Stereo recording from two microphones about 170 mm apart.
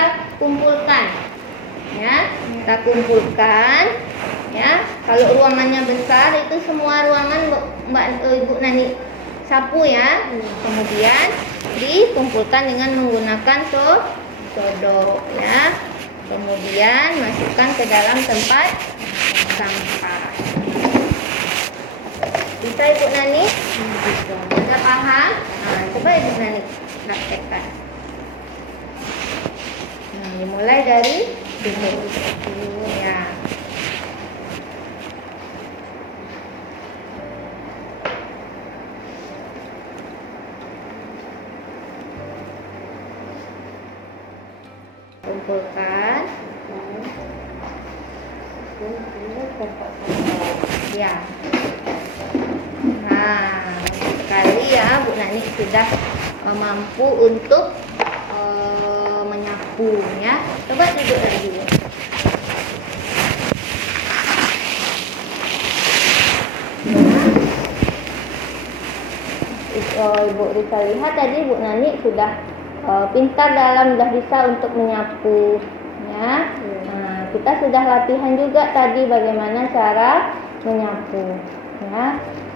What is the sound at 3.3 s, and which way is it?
A woman's voice, 75° left (ahead or behind).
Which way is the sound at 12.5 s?
90° left.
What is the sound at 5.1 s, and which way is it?
A woman's voice, 80° left.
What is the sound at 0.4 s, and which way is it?
A woman's voice, 75° left (ahead or behind).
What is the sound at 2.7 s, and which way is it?
A woman's voice, 90° left.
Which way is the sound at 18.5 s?
75° left (ahead or behind).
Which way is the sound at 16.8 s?
90° left.